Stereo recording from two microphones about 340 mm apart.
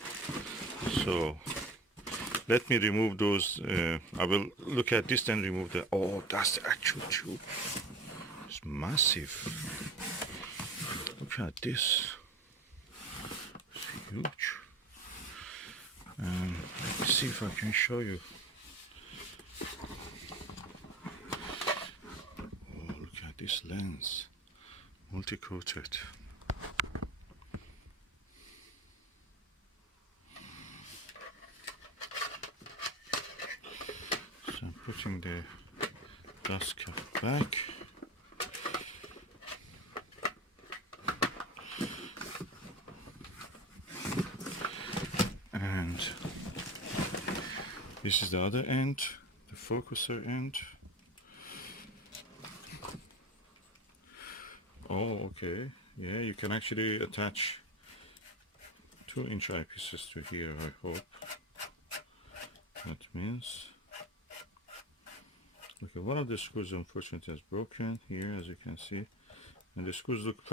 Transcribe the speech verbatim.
So let me remove those. Uh, I will look at this and remove the. Oh, that's the actual tube. It's massive. Look at this. It's huge. Um, let me see if I can show you. Oh, look at this lens, multi-coated. So I'm putting the dust cap back. And this is the other end, the focuser end. Oh, okay. Yeah, you can actually attach two inch eyepieces to here, I hope. That means. Okay, one of the screws unfortunately has broken here, as you can see. And the screws look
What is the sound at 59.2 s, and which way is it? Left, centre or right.
Speech, centre.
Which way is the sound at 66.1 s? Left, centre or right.
Centre.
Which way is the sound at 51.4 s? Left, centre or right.
Left.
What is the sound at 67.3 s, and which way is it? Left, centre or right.
Speech, left.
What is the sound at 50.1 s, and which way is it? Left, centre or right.
Speech, left.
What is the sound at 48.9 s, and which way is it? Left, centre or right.
Speech, left.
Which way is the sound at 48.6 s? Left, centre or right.
Left.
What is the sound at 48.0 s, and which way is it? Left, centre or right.
Speech, left.